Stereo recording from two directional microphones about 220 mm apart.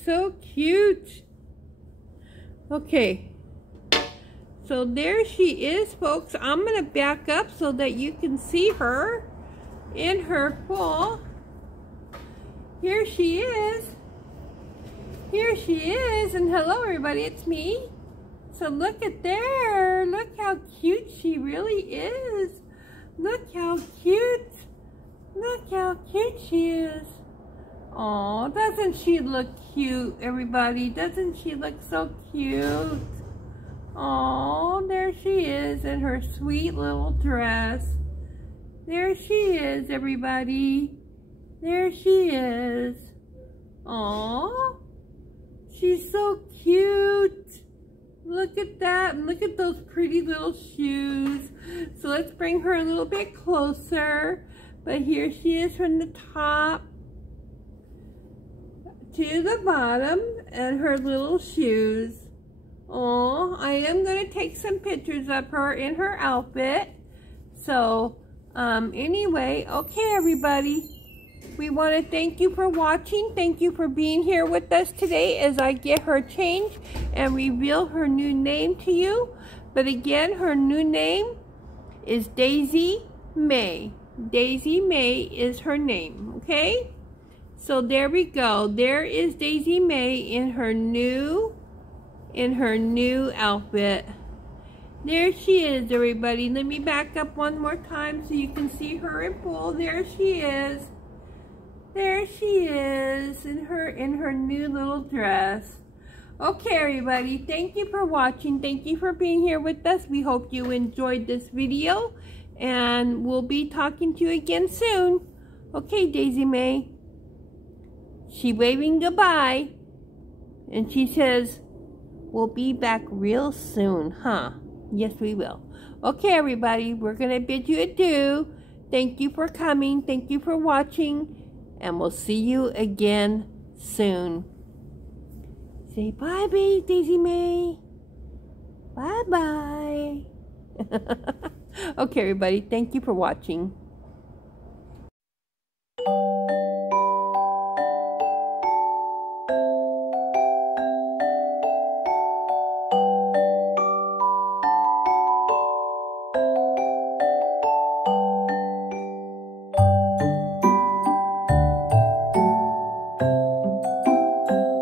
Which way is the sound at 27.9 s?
5° left (ahead or behind).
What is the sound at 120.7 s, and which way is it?
A woman's voice, 5° left (ahead or behind).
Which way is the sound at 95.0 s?
5° left (ahead or behind).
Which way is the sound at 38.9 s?
10° left (ahead or behind).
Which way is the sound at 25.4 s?
5° left (ahead or behind).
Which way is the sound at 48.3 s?
10° left (ahead or behind).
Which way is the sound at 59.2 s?
10° left (ahead or behind).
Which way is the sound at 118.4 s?
5° left (ahead or behind).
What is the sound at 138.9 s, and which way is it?
A woman's voice, 5° left (ahead or behind).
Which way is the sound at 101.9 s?
10° left (ahead or behind).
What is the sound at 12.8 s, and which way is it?
A woman's voice, 5° left (ahead or behind).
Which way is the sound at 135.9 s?
5° left (ahead or behind).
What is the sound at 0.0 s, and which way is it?
A woman's voice, 5° left (ahead or behind).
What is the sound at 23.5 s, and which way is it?
Female singing, 10° left (ahead or behind).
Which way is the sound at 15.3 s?
5° left (ahead or behind).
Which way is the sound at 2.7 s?
5° right (ahead or behind).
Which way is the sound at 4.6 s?
Centre (ahead or behind).